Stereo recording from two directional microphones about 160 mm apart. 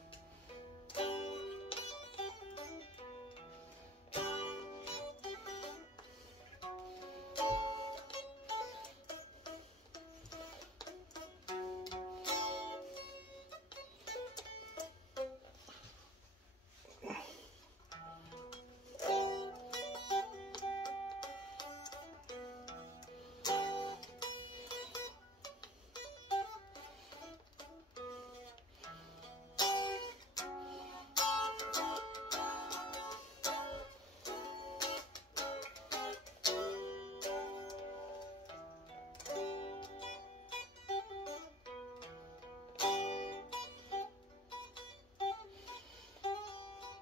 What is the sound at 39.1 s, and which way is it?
Music, 35° left (ahead or behind).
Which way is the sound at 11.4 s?
25° left (ahead or behind).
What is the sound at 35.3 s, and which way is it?
Music, 30° left (ahead or behind).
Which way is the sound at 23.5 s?
30° left (ahead or behind).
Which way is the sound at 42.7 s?
35° left (ahead or behind).